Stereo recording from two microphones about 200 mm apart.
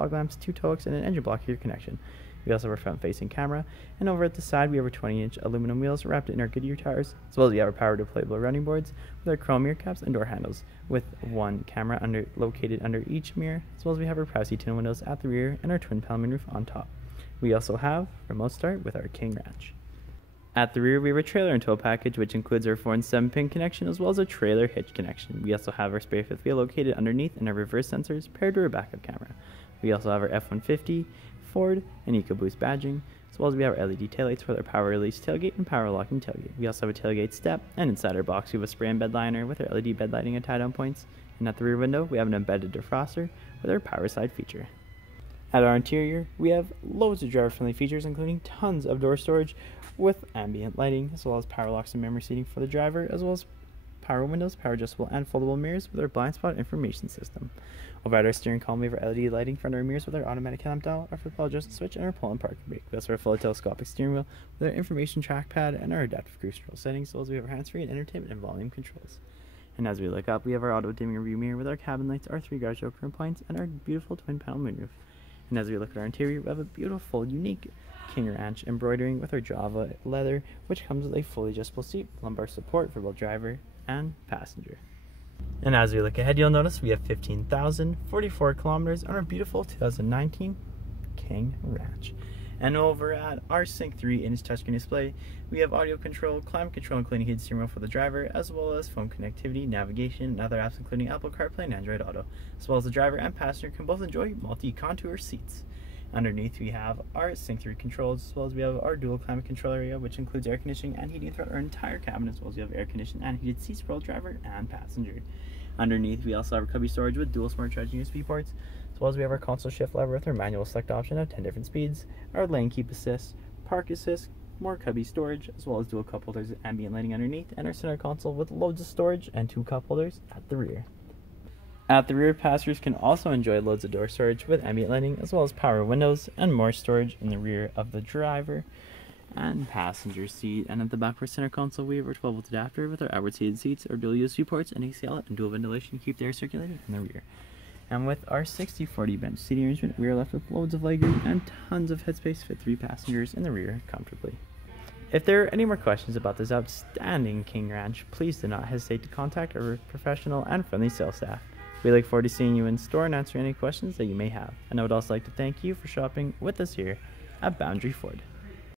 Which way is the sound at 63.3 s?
25° right (ahead or behind).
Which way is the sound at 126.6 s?
10° left (ahead or behind).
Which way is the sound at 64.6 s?
40° right (ahead or behind).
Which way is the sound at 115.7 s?
35° right (ahead or behind).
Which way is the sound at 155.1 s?
5° right (ahead or behind).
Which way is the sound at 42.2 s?
10° right (ahead or behind).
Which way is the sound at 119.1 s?
10° left (ahead or behind).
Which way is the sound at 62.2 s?
30° right (ahead or behind).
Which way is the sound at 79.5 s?
25° right (ahead or behind).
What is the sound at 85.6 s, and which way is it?
Speech, 10° right (ahead or behind).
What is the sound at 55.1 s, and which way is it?
Speech, 30° right (ahead or behind).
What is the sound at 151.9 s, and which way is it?
Speech, 10° right (ahead or behind).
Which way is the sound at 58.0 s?
35° right (ahead or behind).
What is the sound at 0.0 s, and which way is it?
Speech, 10° right (ahead or behind).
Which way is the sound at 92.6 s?
45° right (ahead or behind).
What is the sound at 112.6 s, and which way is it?
Speech, 35° right (ahead or behind).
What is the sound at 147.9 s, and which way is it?
Speech, 5° right (ahead or behind).